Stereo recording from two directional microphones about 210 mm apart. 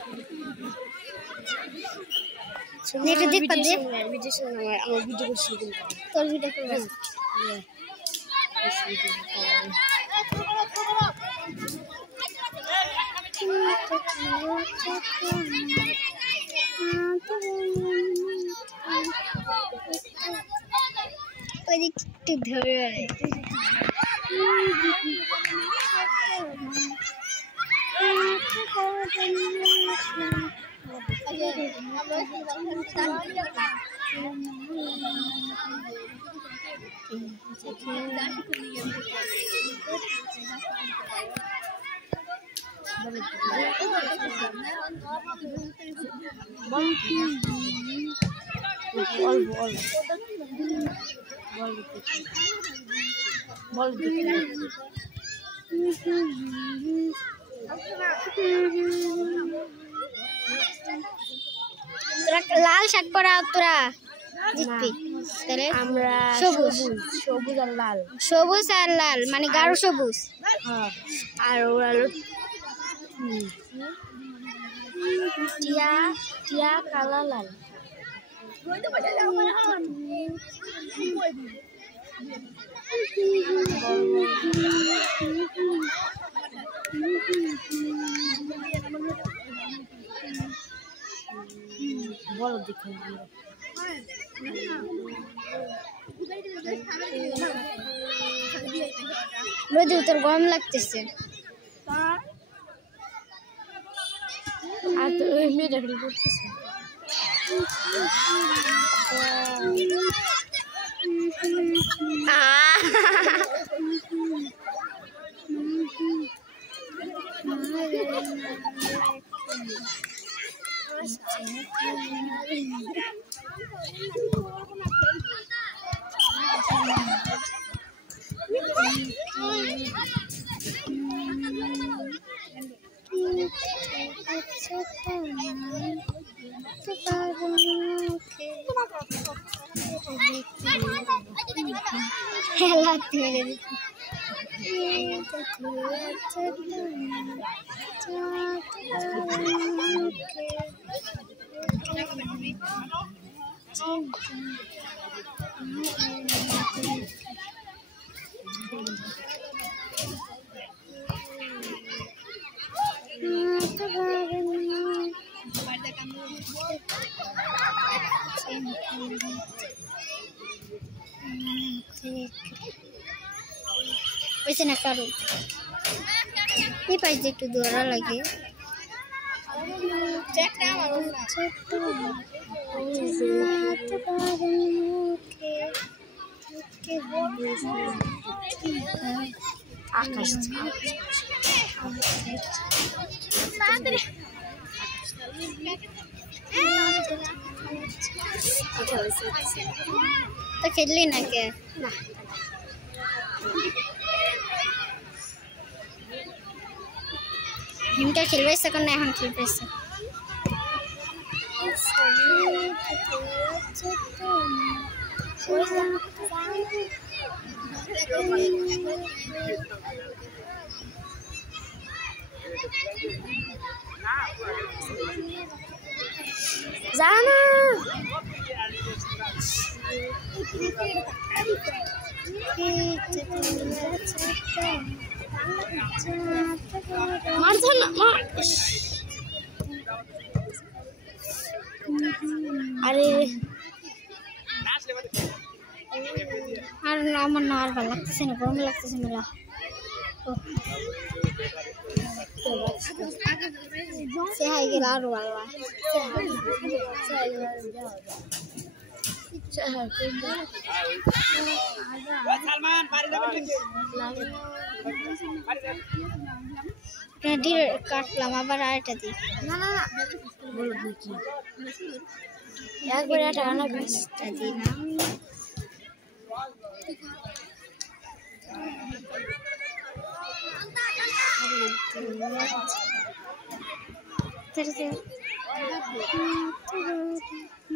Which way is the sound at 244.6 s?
35° right (ahead or behind).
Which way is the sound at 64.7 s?
35° right (ahead or behind).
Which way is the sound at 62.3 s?
5° right (ahead or behind).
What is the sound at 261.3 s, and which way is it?
Speech, 60° right (ahead or behind).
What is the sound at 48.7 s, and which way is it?
Speech, 35° right (ahead or behind).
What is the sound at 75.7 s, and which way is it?
A child's voice, 40° right (ahead or behind).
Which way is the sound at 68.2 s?
5° right (ahead or behind).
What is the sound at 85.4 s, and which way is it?
A child's voice, 50° right (ahead or behind).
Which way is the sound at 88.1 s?
50° right (ahead or behind).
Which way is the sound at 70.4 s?
40° right (ahead or behind).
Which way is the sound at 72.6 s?
35° right (ahead or behind).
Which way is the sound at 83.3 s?
45° right (ahead or behind).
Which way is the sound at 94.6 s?
50° right (ahead or behind).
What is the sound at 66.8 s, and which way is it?
Speech, 45° right (ahead or behind).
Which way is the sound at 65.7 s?
35° right (ahead or behind).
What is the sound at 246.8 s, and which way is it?
A woman's voice, centre (ahead or behind).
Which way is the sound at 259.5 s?
20° right (ahead or behind).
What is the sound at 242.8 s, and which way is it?
Speech, 30° right (ahead or behind).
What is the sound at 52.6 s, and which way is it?
Children playing, 50° left (ahead or behind).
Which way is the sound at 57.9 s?
50° right (ahead or behind).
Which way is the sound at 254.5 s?
15° right (ahead or behind).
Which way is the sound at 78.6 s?
55° right (ahead or behind).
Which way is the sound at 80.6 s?
60° left (ahead or behind).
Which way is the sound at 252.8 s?
55° right (ahead or behind).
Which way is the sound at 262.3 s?
30° right (ahead or behind).